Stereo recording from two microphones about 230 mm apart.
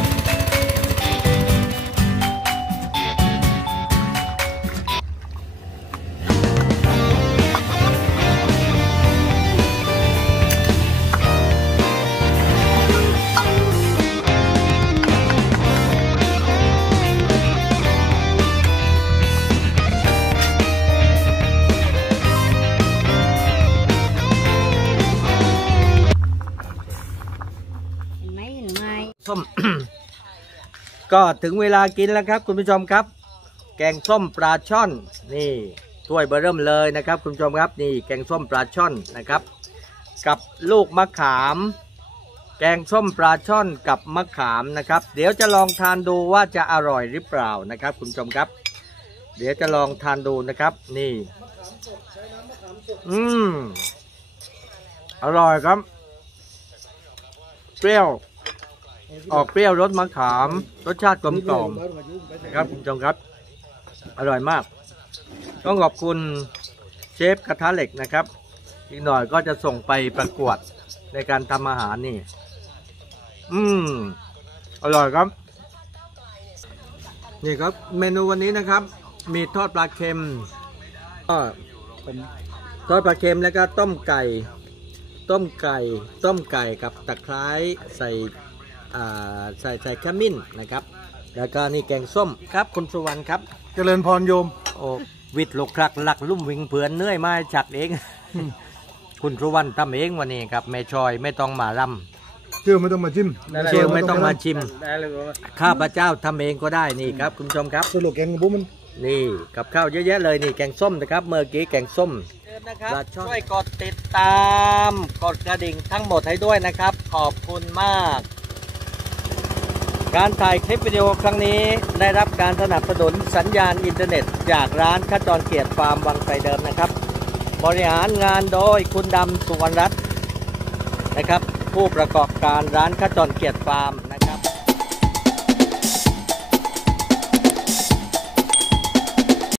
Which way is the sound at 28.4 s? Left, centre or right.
Left.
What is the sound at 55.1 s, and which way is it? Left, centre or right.
Speech, centre.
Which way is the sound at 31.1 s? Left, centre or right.
Centre.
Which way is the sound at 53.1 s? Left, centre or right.
Centre.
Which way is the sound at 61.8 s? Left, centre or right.
Right.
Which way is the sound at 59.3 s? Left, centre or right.
Centre.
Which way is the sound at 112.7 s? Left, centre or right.
Centre.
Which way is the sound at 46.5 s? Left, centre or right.
Centre.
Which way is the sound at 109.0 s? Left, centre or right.
Centre.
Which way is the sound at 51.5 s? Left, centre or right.
Right.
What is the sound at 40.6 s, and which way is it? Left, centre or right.
Speech, centre.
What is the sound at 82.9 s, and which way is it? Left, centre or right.
Speech, centre.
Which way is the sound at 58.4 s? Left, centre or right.
Right.